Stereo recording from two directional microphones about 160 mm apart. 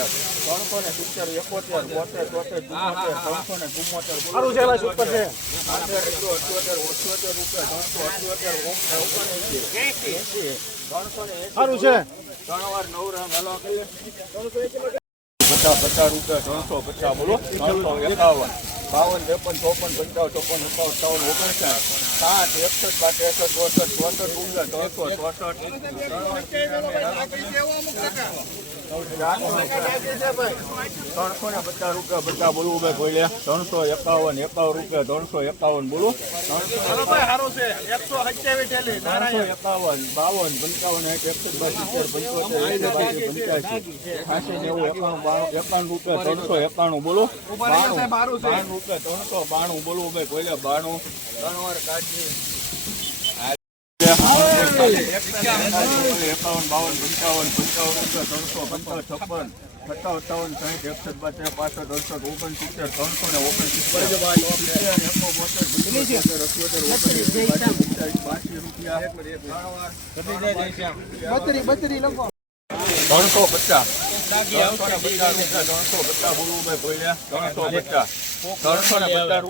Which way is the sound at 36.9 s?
15° left (ahead or behind).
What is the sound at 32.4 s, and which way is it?
Speech, 40° right (ahead or behind).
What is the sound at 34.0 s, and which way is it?
Speech, 45° right (ahead or behind).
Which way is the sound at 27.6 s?
90° left.